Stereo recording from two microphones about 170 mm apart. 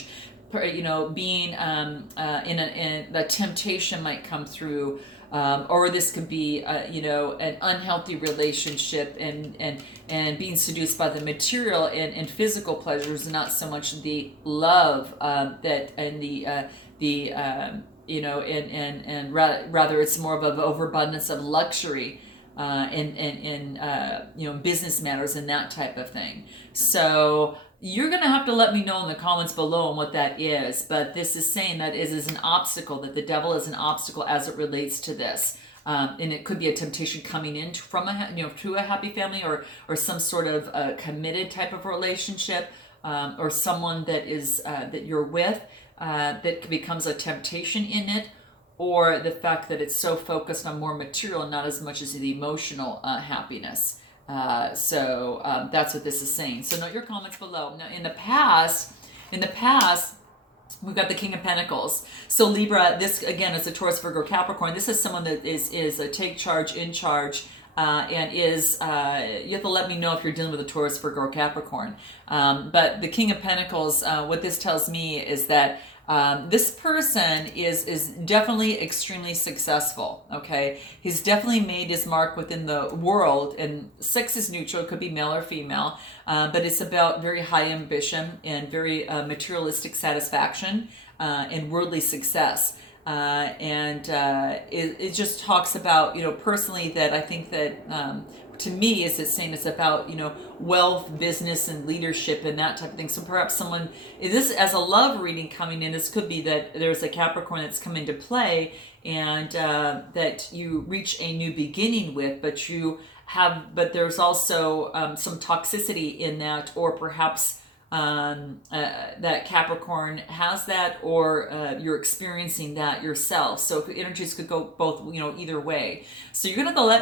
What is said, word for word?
you know, being um, uh, in, a, in the temptation might come through, um, or this could be, uh, you know, an unhealthy relationship and and and being seduced by the material and, and physical pleasures, and not so much the love um, that and the uh, the um, you know, and and and rather rather it's more of an overabundance of luxury. Uh, in in, in uh, you know, business matters and that type of thing. So you're going to have to let me know in the comments below on what that is. But this is saying that it is an obstacle, that the devil is an obstacle as it relates to this. Um, and it could be a temptation coming in from a, you know, to a happy family, or or some sort of uh, committed type of relationship, um, or someone that is uh, that you're with uh, that becomes a temptation in it. Or the fact that it's so focused on more material and not as much as the emotional uh, happiness. Uh, so um, that's what this is saying. So note your comments below. Now, in the past, in the past, we've got the King of Pentacles. So Libra, this again is a Taurus, Virgo, Capricorn. This is someone that is is a take charge, in charge, uh, and is. Uh, you have to let me know if you're dealing with a Taurus, Virgo, or Capricorn. Um, but the King of Pentacles, uh, what this tells me is that. Um, this person is is definitely extremely successful, okay? He's definitely made his mark within the world, and sex is neutral, it could be male or female, uh, but it's about very high ambition and very uh, materialistic satisfaction uh, and worldly success. Uh, and uh, it, it just talks about, you know, personally that I think that, um, to me, is it's saying it's about, you know, wealth, business, and leadership and that type of thing. So perhaps someone, this as a love reading coming in, this could be that there's a Capricorn that's come into play, and uh, that you reach a new beginning with, but you have, but there's also um, some toxicity in that, or perhaps um, uh, that Capricorn has that, or uh, you're experiencing that yourself. So energies could go both, you know, either way. So you're gonna have to let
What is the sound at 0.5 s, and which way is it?
Speech, 30° left (ahead or behind).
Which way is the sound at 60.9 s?
30° left (ahead or behind).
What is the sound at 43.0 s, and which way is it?
Speech, 25° left (ahead or behind).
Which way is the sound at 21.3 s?
30° left (ahead or behind).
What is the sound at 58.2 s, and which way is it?
Speech, 30° left (ahead or behind).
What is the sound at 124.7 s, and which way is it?
Speech, 30° left (ahead or behind).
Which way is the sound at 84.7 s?
30° left (ahead or behind).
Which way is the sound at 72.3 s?
30° left (ahead or behind).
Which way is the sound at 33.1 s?
25° left (ahead or behind).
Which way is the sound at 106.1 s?
30° left (ahead or behind).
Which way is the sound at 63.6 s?
30° left (ahead or behind).